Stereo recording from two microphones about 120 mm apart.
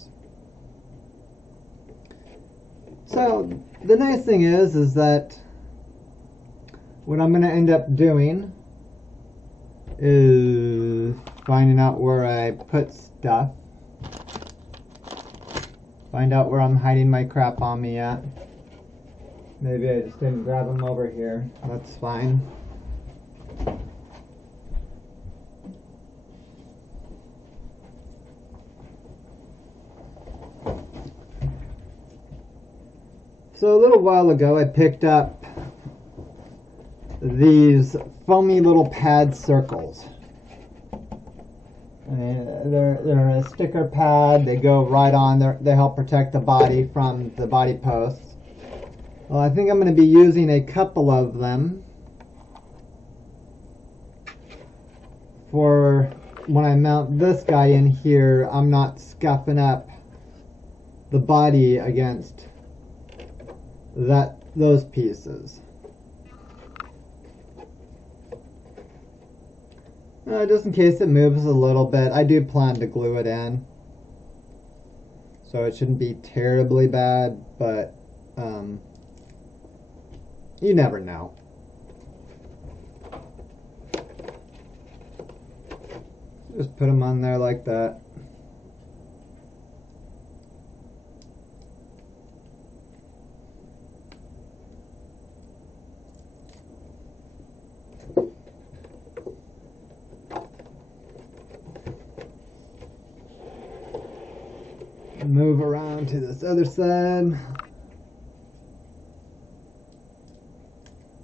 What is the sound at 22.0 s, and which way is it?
Speech, 30° right (ahead or behind).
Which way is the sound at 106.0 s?
25° left (ahead or behind).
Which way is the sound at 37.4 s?
25° left (ahead or behind).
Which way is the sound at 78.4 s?
30° left (ahead or behind).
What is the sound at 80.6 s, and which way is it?
Speech, 20° left (ahead or behind).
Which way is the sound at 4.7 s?
25° left (ahead or behind).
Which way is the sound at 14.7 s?
65° right (ahead or behind).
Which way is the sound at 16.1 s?
75° right (ahead or behind).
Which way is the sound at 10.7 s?
25° left (ahead or behind).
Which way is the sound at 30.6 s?
25° left (ahead or behind).